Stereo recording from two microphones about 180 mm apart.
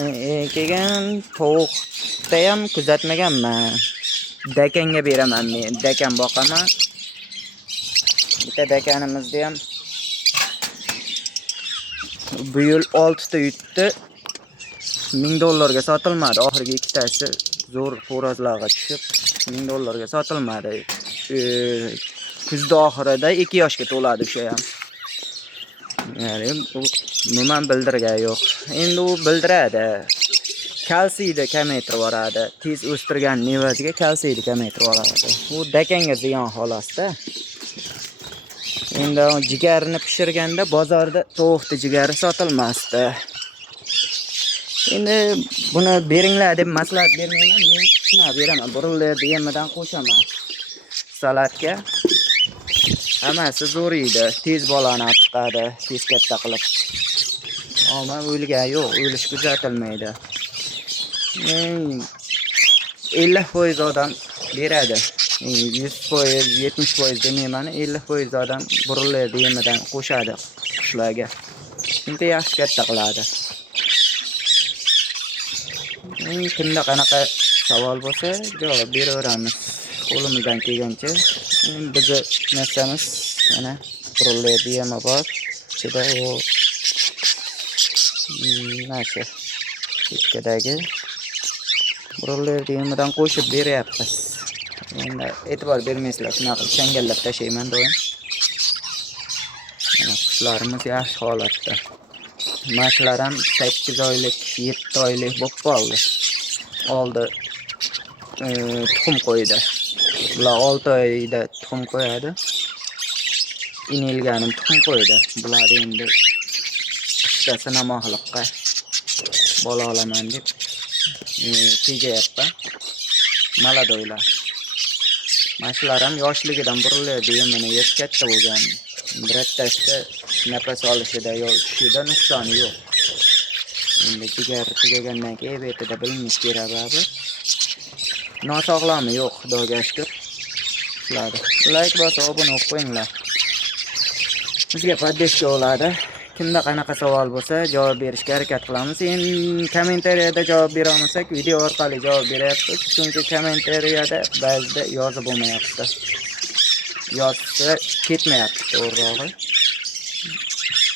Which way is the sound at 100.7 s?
10° left (ahead or behind).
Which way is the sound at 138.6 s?
Centre (ahead or behind).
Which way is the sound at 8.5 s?
20° left (ahead or behind).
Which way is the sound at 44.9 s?
5° right (ahead or behind).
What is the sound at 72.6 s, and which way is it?
Speech, 20° left (ahead or behind).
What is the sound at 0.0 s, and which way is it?
Speech, 15° right (ahead or behind).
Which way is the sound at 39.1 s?
15° right (ahead or behind).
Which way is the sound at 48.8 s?
20° left (ahead or behind).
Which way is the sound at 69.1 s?
10° left (ahead or behind).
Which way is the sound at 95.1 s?
Centre (ahead or behind).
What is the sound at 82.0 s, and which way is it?
Speech, 15° left (ahead or behind).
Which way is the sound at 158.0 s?
5° left (ahead or behind).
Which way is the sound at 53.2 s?
15° left (ahead or behind).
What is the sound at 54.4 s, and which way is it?
Speech, 10° right (ahead or behind).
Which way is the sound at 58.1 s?
Centre (ahead or behind).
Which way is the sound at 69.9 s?
Centre (ahead or behind).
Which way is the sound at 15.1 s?
15° right (ahead or behind).